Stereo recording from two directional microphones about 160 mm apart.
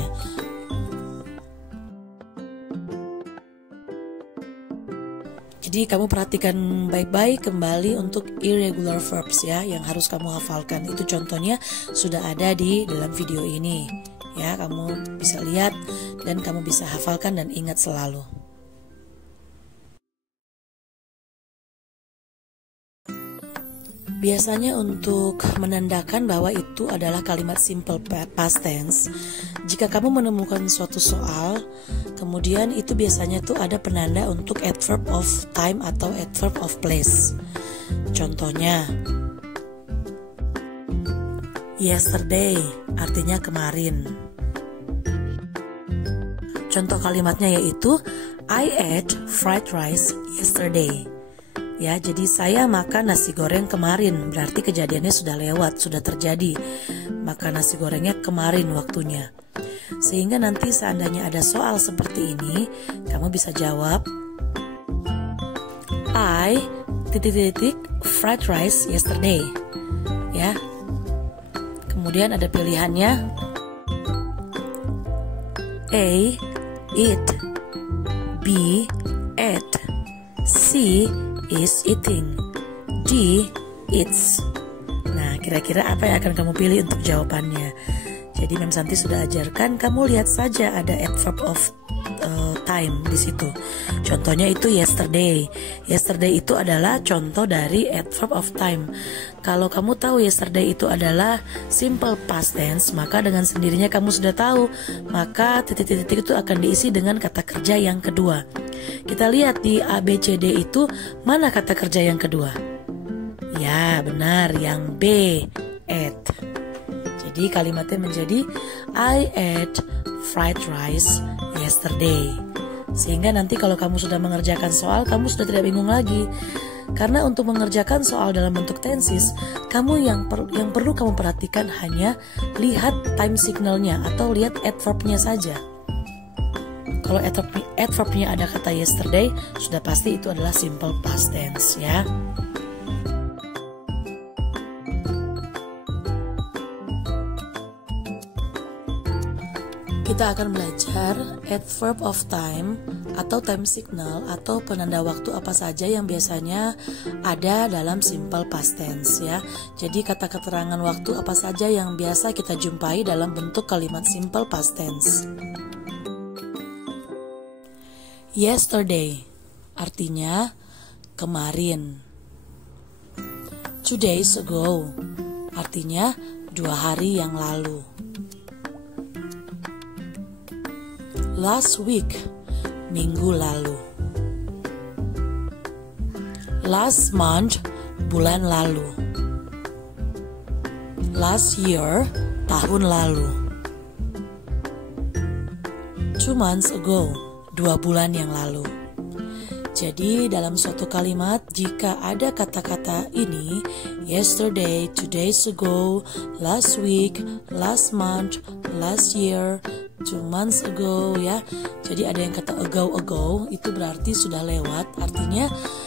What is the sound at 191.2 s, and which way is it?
Speech, 35° left (ahead or behind).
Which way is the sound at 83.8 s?
50° left (ahead or behind).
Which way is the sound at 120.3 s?
35° left (ahead or behind).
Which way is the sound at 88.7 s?
50° left (ahead or behind).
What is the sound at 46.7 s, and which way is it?
Speech, 60° left (ahead or behind).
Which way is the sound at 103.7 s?
45° left (ahead or behind).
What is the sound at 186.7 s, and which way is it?
Speech, 40° left (ahead or behind).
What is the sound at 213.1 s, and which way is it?
Music, 30° left (ahead or behind).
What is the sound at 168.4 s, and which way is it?
Speech, 40° left (ahead or behind).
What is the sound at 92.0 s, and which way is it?
Music, centre (ahead or behind).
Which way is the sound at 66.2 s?
55° left (ahead or behind).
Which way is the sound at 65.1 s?
Centre (ahead or behind).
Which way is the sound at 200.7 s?
45° left (ahead or behind).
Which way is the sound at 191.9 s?
40° left (ahead or behind).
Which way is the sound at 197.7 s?
45° left (ahead or behind).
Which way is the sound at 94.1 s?
55° left (ahead or behind).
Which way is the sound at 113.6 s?
40° left (ahead or behind).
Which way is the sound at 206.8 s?
35° left (ahead or behind).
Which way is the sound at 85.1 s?
50° left (ahead or behind).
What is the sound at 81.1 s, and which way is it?
Speech, centre (ahead or behind).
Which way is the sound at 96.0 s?
50° left (ahead or behind).